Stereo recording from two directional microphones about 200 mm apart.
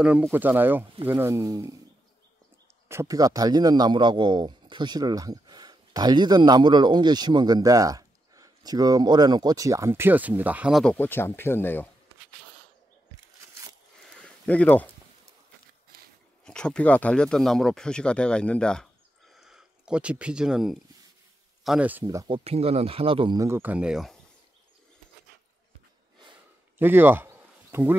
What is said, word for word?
을 묶었잖아요. 이거는 초피가 달리는 나무라고 표시를 달리던 나무를 옮겨 심은 건데 지금 올해는 꽃이 안 피었습니다. 하나도 꽃이 안 피었네요. 여기도 초피가 달렸던 나무로 표시가 되어 있는데 꽃이 피지는 않았습니다. 꽃 핀 거는 하나도 없는 것 같네요. 여기가 둥글레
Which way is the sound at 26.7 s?
10° right (ahead or behind).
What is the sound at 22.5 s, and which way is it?
Speech, 30° right (ahead or behind).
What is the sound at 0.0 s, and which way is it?
Speech, 10° right (ahead or behind).